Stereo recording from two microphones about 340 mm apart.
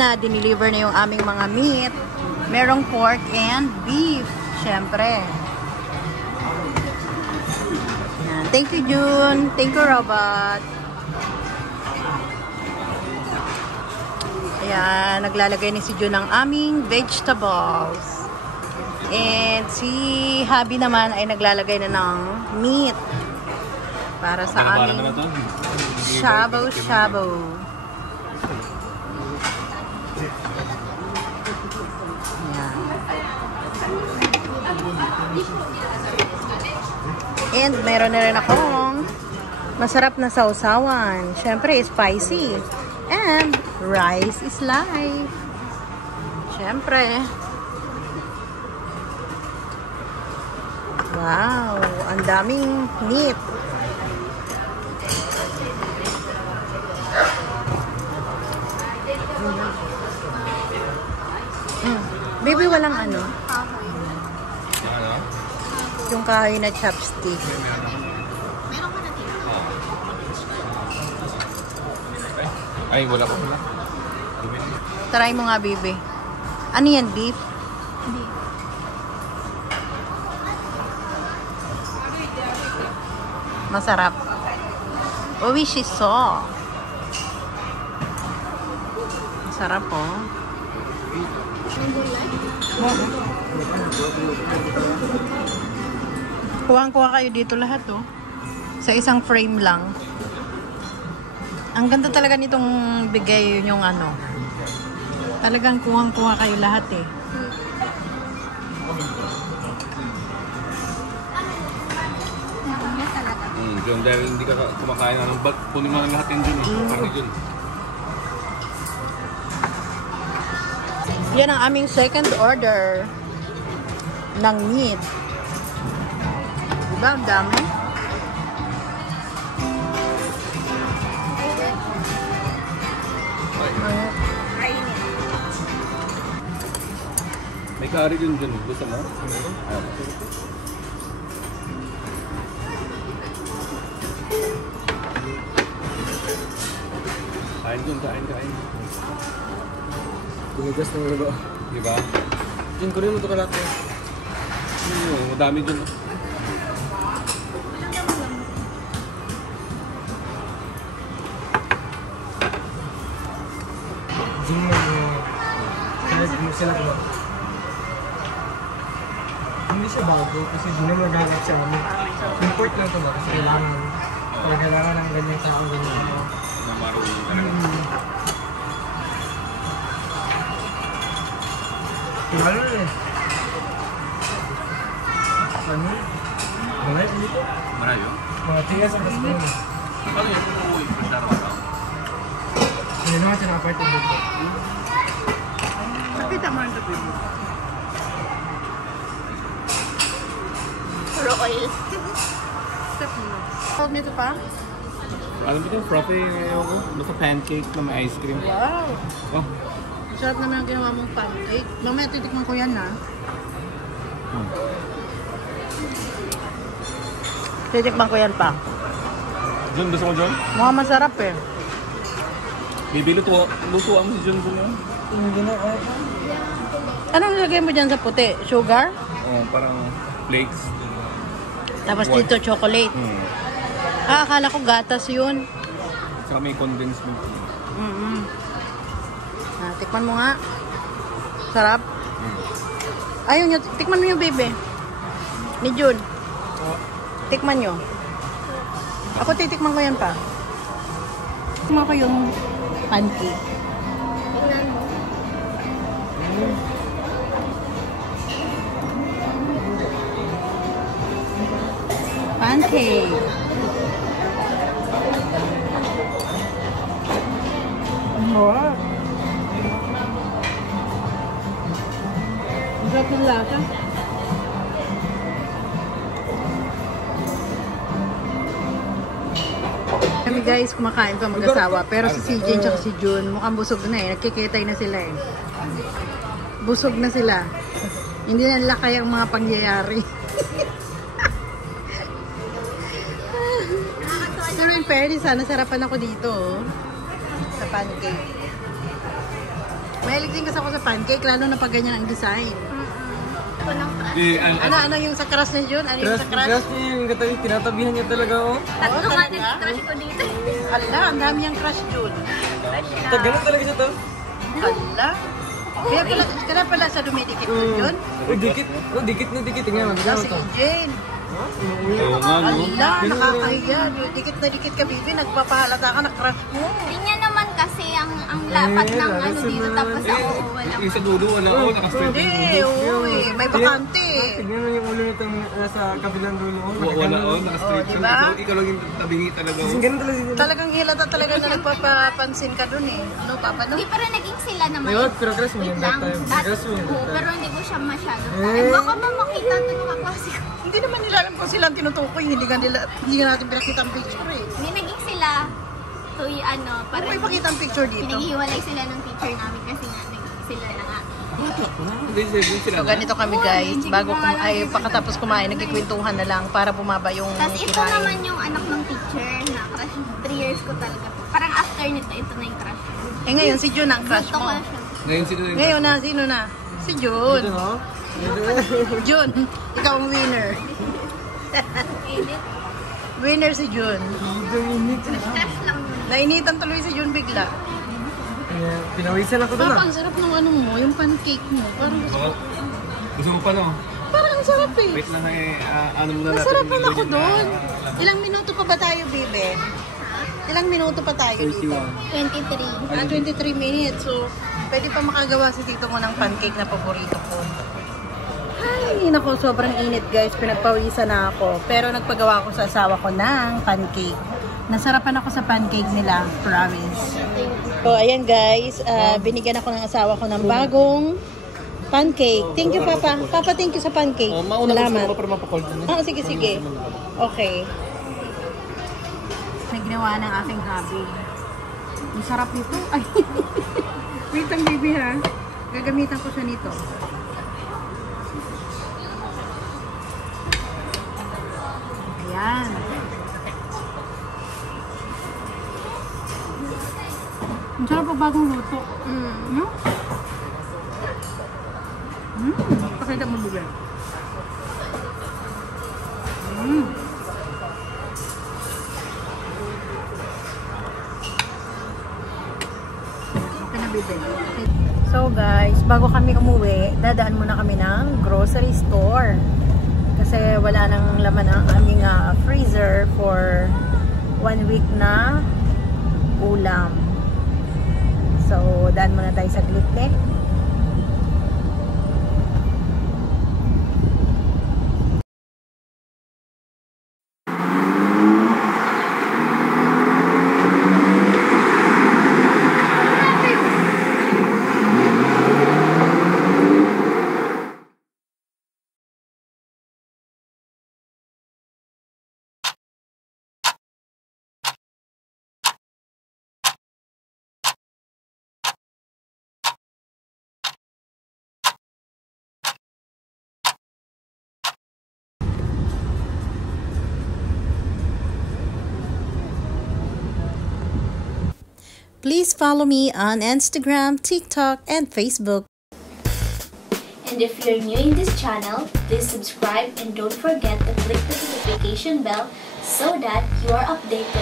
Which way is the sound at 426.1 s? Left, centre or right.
Centre.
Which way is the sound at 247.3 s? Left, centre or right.
Centre.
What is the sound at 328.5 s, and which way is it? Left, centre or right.
Speech, centre.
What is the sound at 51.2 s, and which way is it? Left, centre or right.
Speech, centre.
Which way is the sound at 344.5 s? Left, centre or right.
Centre.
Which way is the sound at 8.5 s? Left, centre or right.
Centre.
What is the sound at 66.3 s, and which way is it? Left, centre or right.
Speech, centre.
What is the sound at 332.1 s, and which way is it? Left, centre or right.
Speech, centre.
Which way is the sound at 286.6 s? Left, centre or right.
Centre.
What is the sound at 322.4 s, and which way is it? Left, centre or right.
Speech, centre.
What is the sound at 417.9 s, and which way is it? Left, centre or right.
Speech, centre.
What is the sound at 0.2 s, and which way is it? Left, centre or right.
Speech, centre.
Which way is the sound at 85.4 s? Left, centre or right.
Centre.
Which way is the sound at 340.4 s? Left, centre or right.
Centre.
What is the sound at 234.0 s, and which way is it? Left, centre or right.
A woman's voice, centre.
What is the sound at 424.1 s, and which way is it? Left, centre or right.
A woman's voice, centre.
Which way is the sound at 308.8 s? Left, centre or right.
Centre.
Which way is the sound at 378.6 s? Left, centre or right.
Centre.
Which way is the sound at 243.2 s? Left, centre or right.
Centre.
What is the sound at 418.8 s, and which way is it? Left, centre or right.
A woman's voice, centre.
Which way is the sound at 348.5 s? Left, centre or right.
Centre.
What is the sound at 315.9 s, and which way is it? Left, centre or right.
Speech, centre.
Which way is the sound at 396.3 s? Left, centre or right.
Centre.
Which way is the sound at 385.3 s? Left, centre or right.
Centre.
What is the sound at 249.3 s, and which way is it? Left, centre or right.
Speech, centre.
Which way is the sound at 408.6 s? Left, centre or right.
Centre.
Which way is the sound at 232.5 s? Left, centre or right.
Centre.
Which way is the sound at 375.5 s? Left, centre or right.
Centre.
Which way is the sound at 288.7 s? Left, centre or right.
Centre.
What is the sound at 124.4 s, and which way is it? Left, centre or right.
Speech, centre.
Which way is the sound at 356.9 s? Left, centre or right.
Centre.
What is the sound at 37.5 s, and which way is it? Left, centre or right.
A woman's voice, centre.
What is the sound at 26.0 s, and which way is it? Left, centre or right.
A woman's voice, centre.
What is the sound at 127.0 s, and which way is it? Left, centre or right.
Speech, centre.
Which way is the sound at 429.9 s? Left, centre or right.
Centre.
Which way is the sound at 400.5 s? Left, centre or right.
Centre.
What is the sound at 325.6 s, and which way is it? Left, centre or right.
Speech, centre.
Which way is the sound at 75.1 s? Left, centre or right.
Centre.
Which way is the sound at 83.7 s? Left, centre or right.
Centre.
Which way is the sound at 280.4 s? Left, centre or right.
Centre.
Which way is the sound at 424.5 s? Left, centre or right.
Centre.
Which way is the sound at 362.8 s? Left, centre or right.
Centre.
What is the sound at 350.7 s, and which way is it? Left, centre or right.
Speech, centre.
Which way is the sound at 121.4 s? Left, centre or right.
Centre.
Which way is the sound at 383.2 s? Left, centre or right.
Centre.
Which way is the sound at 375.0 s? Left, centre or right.
Right.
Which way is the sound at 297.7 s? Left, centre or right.
Centre.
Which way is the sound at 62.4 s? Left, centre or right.
Centre.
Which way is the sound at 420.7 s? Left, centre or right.
Centre.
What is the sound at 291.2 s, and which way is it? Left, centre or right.
Crow, centre.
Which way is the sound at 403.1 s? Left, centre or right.
Centre.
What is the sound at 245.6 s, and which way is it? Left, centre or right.
A woman's voice, centre.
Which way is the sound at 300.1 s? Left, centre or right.
Centre.